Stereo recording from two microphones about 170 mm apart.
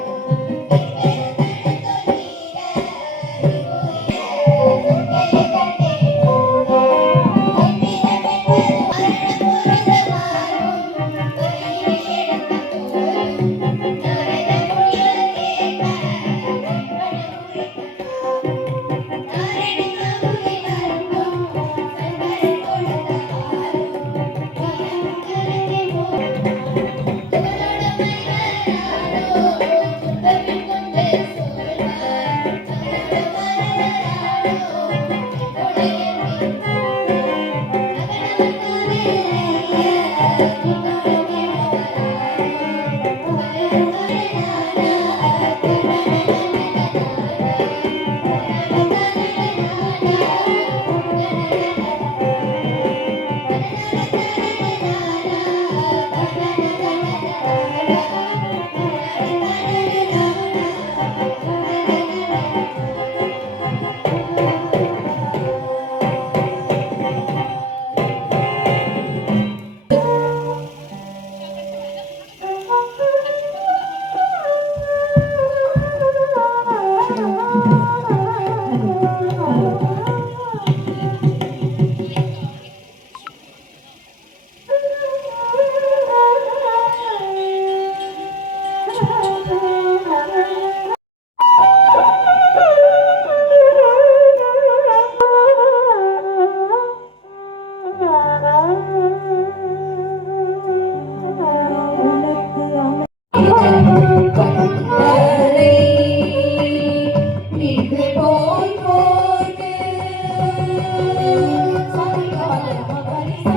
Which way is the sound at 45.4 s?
35° left (ahead or behind).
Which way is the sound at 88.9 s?
50° right (ahead or behind).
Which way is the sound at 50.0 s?
30° left (ahead or behind).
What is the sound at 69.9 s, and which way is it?
Music, 60° right (ahead or behind).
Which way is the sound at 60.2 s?
30° left (ahead or behind).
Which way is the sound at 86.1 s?
50° right (ahead or behind).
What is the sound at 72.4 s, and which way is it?
Music, 40° right (ahead or behind).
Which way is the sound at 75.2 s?
30° right (ahead or behind).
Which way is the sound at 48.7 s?
30° left (ahead or behind).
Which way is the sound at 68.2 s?
45° left (ahead or behind).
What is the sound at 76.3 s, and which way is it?
Music, 20° right (ahead or behind).